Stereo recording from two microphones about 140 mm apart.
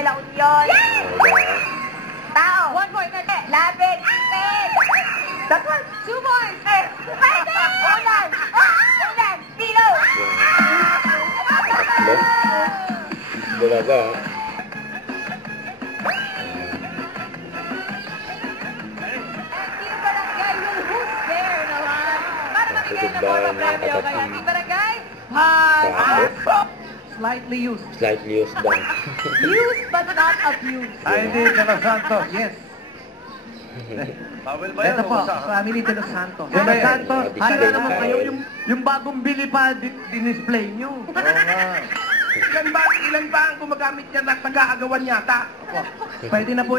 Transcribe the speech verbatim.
Laon yun. Yes! Tao. One more. Lapit. Lapit. That one. Two more. Pwede. Ulan. Ulan. Pilo. Tatlo. Bulaga. Team Barangay will who's there naman. Para mamigay na po ng premyo. Kaya Team Barangay has slightly used. Slightly used daw. Used but not abused. Ay, hindi. De Los Santos. Yes. Bawal ba yun? Ito po, family De Los Santos. De Los Santos, ano naman kayo, yung, yung bagong bili pa, din-display nyo. Oo nga. Ilan ba, ilan ba ang gumagamit niya at nag-aagawan yata? Pwede na po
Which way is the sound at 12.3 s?
30° right (ahead or behind).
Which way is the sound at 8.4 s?
30° right (ahead or behind).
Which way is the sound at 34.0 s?
20° right (ahead or behind).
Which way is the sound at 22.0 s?
25° right (ahead or behind).